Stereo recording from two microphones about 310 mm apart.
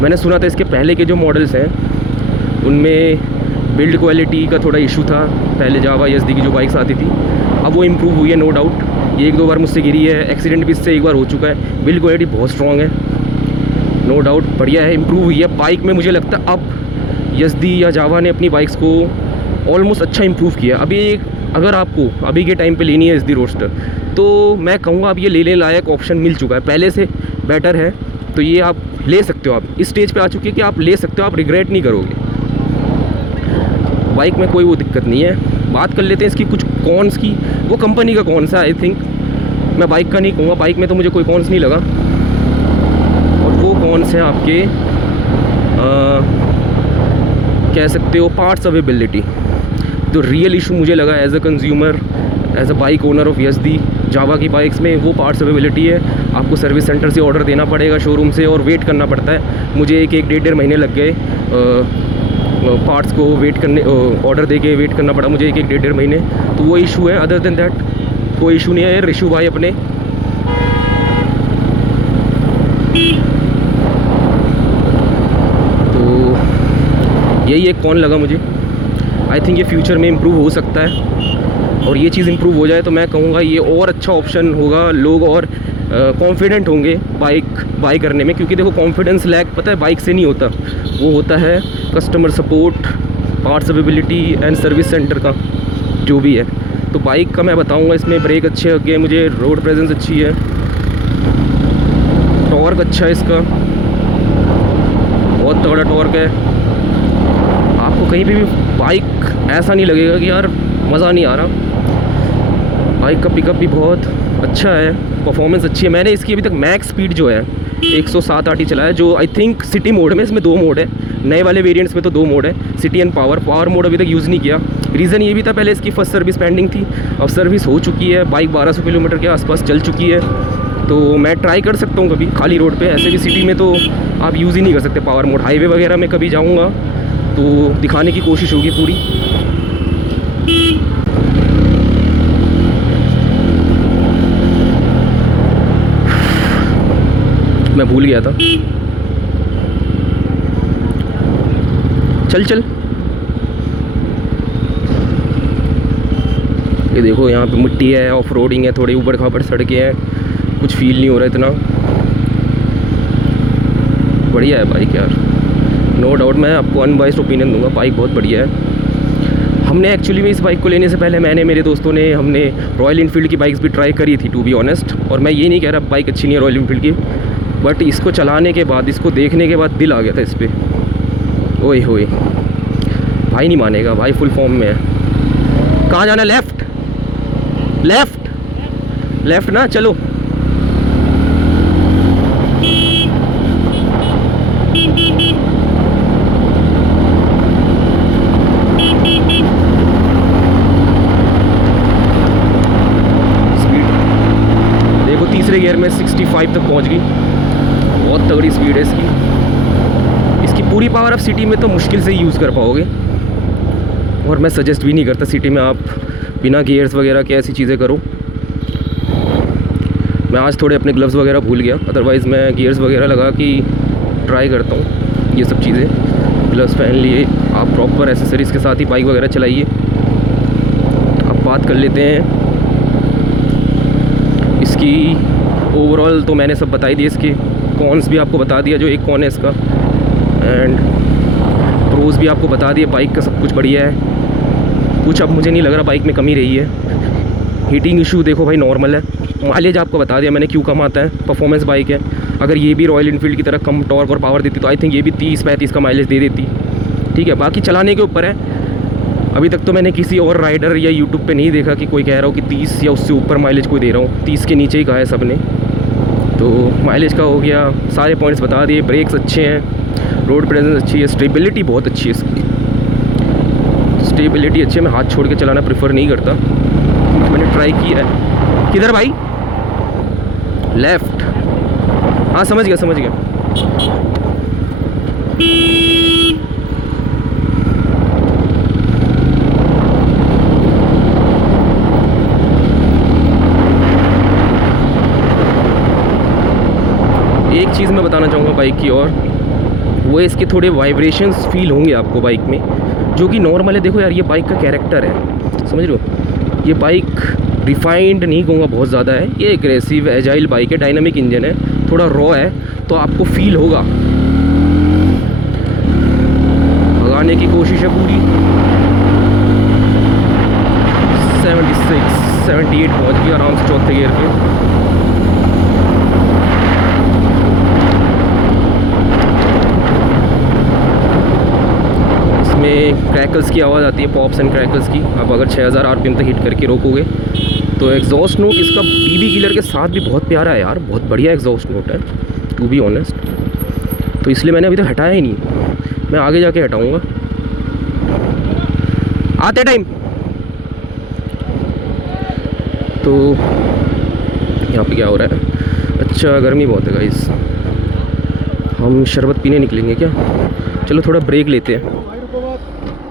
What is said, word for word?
मैंने सुना था इसके पहले के जो मॉडल्स हैं उनमें बिल्ड क्वालिटी का थोड़ा इशू था, पहले जावा एसडी की जो बाइक्स आती थी। अब वो इम्प्रूव हुई है नो डाउट। ये एक दो बार मुझसे गिरी है, एक्सीडेंट भी इससे एक बार हो चुका है। बिल्ड क्वालिटी बहुत स्ट्रॉन्ग है नो डाउट, बढ़िया है, इम्प्रूव हुई है बाइक में। मुझे लगता है अब एसडी या जावा ने अपनी बाइक्स को ऑलमोस्ट अच्छा इम्प्रूव किया। अभी एक अगर आपको अभी के टाइम पे लेनी है एसडी रोडस्टर तो मैं कहूँगा अब ये लेने लायक ऑप्शन मिल चुका है, पहले से बेटर है। तो ये आप ले सकते हो, आप इस स्टेज पे आ चुके हैं कि आप ले सकते हो, आप रिग्रेट नहीं करोगे। बाइक में कोई वो दिक्कत नहीं है। बात कर लेते हैं इसकी कुछ कॉन्स की। वो कंपनी का कौन सा आई थिंक, मैं बाइक का नहीं कहूँगा, बाइक में तो मुझे कोई कॉन्स नहीं लगा। और वो कौन से आपके आ, कह सकते हो पार्ट्स अवेलेबिलिटी। तो रियल इशू मुझे लगा as a consumer, as a bike owner of SD जावा की बाइक्स में वो पार्ट्स अवेलेबिलिटी है। आपको सर्विस सेंटर से ऑर्डर देना पड़ेगा शोरूम से और वेट करना पड़ता है। मुझे एक एक डेढ़ डेढ़ महीने लग गए पार्ट्स को वेट करने, ऑर्डर दे के वेट करना पड़ा मुझे एक एक डेढ़ डेढ़ महीने। तो वो इशू है, अदर देन दैट कोई इशू नहीं है। रिशु भाई अपने तो यही एक कौन लगा मुझे। आई थिंक ये फ्यूचर में इम्प्रूव हो सकता है और ये चीज़ इम्प्रूव हो जाए तो मैं कहूँगा ये और अच्छा ऑप्शन होगा। लोग और कॉन्फिडेंट होंगे बाइक बाई करने में, क्योंकि देखो कॉन्फिडेंस लैक पता है बाइक से नहीं होता, वो होता है customer support, parts availability and service centre का जो भी है। तो बाइक का मैं बताऊँगा इसमें ब्रेक अच्छे लगे मुझे, रोड प्रेजेंस अच्छी है, टॉर्क अच्छा है इसका, बहुत तगड़ा टॉर्क है। आपको कहीं पे भी बाइक ऐसा नहीं लगेगा कि यार मज़ा नहीं आ रहा। बाइक का पिकअप भी बहुत अच्छा है, परफॉर्मेंस अच्छी है। मैंने इसकी अभी तक मैक्स स्पीड जो है एक सौ सात आठ ही चलाया, जो आई थिंक सिटी मोड में, इसमें दो मोड है, नए वाले वेरिएंट्स में तो दो मोड है, city and power. Power mode अभी तक यूज़ नहीं किया। रीज़न ये भी था पहले इसकी फर्स्ट सर्विस पेंडिंग थी, अब सर्विस हो चुकी है, बाइक बारह सौ किलोमीटर के आसपास चल चुकी है। तो मैं ट्राई कर सकता हूँ कभी खाली रोड पे। ऐसे भी सिटी में तो आप यूज़ ही नहीं कर सकते पावर मोड। हाईवे वगैरह में कभी जाऊँगा तो दिखाने की कोशिश होगी पूरी। मैं भूल गया था, चल चल ये देखो यहाँ पे मिट्टी है, ऑफ रोडिंग है, थोड़ी ऊबड़ खाबड़ सड़कें हैं, कुछ फील नहीं हो रहा इतना। बढ़िया है बाइक यार, नो डाउट। मैं आपको अनबाइस्ड ओपिनियन दूंगा, बाइक बहुत बढ़िया है। हमने एक्चुअली में इस बाइक को लेने से पहले मैंने मेरे दोस्तों ने हमने रॉयल इनफील्ड की बाइक्स भी ट्राई करी थी टू बी ऑनेस्ट। और मैं ये नहीं कह रहा बाइक अच्छी नहीं है रॉयल इनफील्ड की, बट इसको चलाने के बाद, इसको देखने के बाद दिल आ गया था इस पर। ओए होए भाई नहीं मानेगा, भाई फुल फॉर्म में है। कहाँ जाना? लेफ़्ट लेफ़्ट लेफ्ट ना, चलो स्पीड देखो, तीसरे गियर में पैंसठ तक पहुंच गई। बहुत तगड़ी स्पीड है इसकी। इसकी पूरी पावर आप सिटी में तो मुश्किल से ही यूज़ कर पाओगे, और मैं सजेस्ट भी नहीं करता सिटी में आप बिना गियर्स वगैरह के ऐसी चीज़ें करो। मैं आज थोड़े अपने ग्लव्स वगैरह भूल गया, अदरवाइज़ मैं गियर्स वगैरह लगा कि ट्राई करता हूँ ये सब चीज़ें। ग्लव्स पहन लिए, आप प्रॉपर एसेसरीज़ के साथ ही बाइक वगैरह चलाइए। अब बात कर लेते हैं इसकी ओवरऑल। तो मैंने सब बता ही दिए, इसके कॉन्स भी आपको बता दिया, जो एक कॉन है इसका, एंड प्रोज भी आपको बता दिए। बाइक का सब कुछ बढ़िया है, कुछ अब मुझे नहीं लग रहा बाइक में कमी रही है। हीटिंग इशू देखो भाई नॉर्मल है। माइलेज आपको बता दिया मैंने क्यों कम आता है, परफॉर्मेंस बाइक है। अगर ये भी रॉयल इनफील्ड की तरह कम टॉर्क और पावर देती तो आई थिंक ये भी तीस पैंतीस का माइलेज दे देती। ठीक है, बाकी चलाने के ऊपर है। अभी तक तो मैंने किसी और राइडर या यूट्यूब पे नहीं देखा कि कोई कह रहा हो कि तीस या उससे ऊपर माइलेज कोई दे रहा हूँ। तीस के नीचे ही कहा है सब ने। तो माइलेज का हो गया, सारे पॉइंट्स बता दिए। ब्रेक्स अच्छे हैं, रोड प्रेजेंस अच्छी है, स्टेबिलिटी बहुत अच्छी है इसकी। स्टेबिलिटी अच्छी है, मैं हाथ छोड़ के चलाना प्रेफर नहीं करता, मैंने ट्राई किया है। किधर भाई? लेफ्ट, हाँ समझ गया समझ गया। एक चीज़ मैं बताना चाहूँगा बाइक की, और वो इसके थोड़े वाइब्रेशंस फील होंगे आपको बाइक में, जो कि नॉर्मल है। देखो यार, ये बाइक का कैरेक्टर है, समझ रहे हो। ये बाइक रिफाइंड नहीं कहूँगा बहुत ज़्यादा है, ये एग्रेसिव एजाइल बाइक है, डायनामिक इंजन है, थोड़ा रॉ है, तो आपको फील होगा। भगाने की कोशिश है पूरी। छिहत्तर, अठहत्तर पहुँच गया आराम से चौथे गियर पे। क्रैकल्स की आवाज़ आती है, पॉप्स एंड क्रैकल्स की। आप अगर छह हज़ार आरपीएम तक हिट करके रोकोगे तो एग्जॉस्ट नोट इसका बीबी किलर के साथ भी बहुत प्यारा है यार, बहुत बढ़िया एग्जॉस्ट नोट है टू बी ऑनेस्ट। तो इसलिए मैंने अभी तक हटाया ही नहीं, मैं आगे जाके हटाऊंगा आते टाइम। तो यहाँ पे क्या हो रहा है? अच्छा गर्मी बहुत है गाइस, हम शरबत पीने निकलेंगे क्या? चलो थोड़ा ब्रेक लेते हैं।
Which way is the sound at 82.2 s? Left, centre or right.
Right.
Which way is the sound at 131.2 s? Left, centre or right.
Right.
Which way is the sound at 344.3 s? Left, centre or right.
Right.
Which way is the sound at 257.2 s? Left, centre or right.
Right.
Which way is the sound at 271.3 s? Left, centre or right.
Right.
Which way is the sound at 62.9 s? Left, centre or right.
Right.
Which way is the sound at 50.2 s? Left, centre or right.
Right.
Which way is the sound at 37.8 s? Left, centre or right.
Right.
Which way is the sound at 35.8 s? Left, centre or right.
Right.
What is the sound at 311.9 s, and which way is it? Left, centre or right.
Speech, right.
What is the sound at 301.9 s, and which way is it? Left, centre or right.
Speech, right.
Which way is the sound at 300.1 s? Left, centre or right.
Right.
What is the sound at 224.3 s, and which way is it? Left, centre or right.
Speech, right.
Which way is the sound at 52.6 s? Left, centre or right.
Right.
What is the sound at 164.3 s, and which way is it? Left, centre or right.
Speech, right.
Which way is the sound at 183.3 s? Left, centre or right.
Right.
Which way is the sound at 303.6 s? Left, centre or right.
Right.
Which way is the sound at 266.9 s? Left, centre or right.
Right.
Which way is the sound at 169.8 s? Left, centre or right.
Right.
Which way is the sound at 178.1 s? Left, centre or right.
Right.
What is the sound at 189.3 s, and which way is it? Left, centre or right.
Speech, right.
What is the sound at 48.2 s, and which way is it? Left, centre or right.
Speech, right.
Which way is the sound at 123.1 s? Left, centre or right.
Right.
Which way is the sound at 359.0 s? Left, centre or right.
Right.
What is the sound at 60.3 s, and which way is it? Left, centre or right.
Speech, right.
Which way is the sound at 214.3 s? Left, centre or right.
Right.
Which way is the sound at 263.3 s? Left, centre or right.
Right.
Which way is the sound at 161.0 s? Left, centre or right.
Right.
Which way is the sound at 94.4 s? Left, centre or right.
Right.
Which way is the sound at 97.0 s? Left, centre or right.
Right.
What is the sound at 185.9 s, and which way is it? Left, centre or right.
Speech, right.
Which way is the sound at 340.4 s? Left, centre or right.
Right.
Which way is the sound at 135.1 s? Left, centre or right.
Right.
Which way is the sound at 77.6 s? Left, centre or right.
Right.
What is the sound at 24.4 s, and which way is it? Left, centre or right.
Speech, right.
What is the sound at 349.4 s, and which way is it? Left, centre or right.
Speech, right.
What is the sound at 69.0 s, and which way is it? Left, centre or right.
Speech, right.